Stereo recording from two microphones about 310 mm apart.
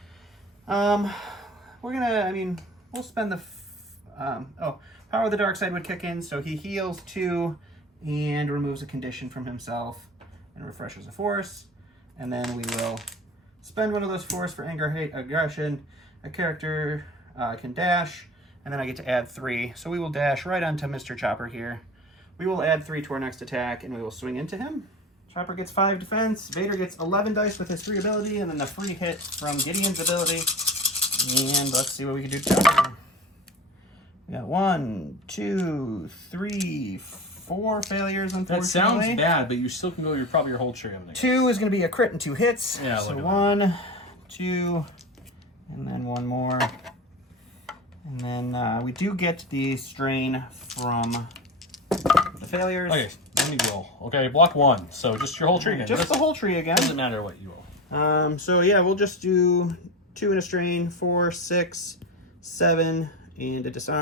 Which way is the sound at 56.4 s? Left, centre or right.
Left.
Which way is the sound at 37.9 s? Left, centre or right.
Centre.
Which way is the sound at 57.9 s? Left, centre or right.
Left.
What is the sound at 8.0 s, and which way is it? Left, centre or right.
Speech, centre.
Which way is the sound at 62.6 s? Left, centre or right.
Left.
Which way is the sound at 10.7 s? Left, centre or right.
Centre.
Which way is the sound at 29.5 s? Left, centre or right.
Left.